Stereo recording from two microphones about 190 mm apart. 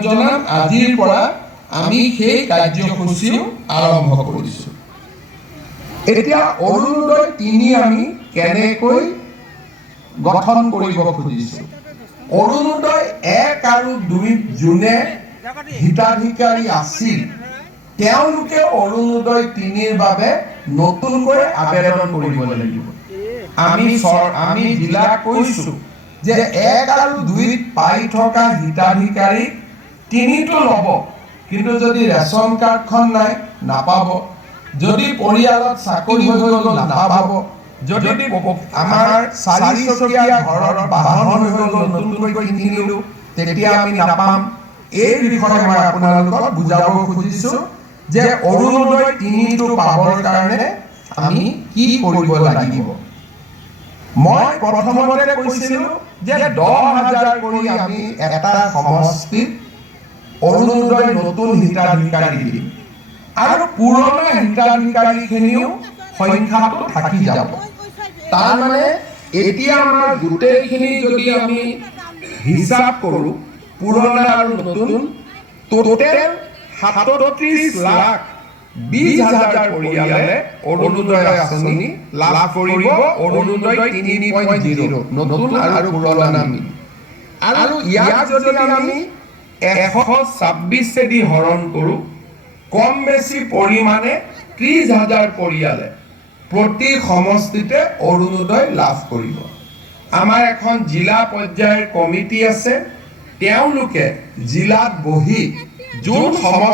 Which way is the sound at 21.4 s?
40° left (ahead or behind).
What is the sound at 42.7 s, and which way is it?
A man's voice, 35° left (ahead or behind).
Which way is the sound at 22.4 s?
35° left (ahead or behind).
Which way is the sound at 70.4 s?
70° left (ahead or behind).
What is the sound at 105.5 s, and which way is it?
Speech, 50° left (ahead or behind).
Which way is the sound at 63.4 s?
35° left (ahead or behind).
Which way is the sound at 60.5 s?
35° left (ahead or behind).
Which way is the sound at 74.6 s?
65° left (ahead or behind).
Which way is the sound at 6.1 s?
35° left (ahead or behind).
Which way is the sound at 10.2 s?
35° left (ahead or behind).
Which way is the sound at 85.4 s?
65° left (ahead or behind).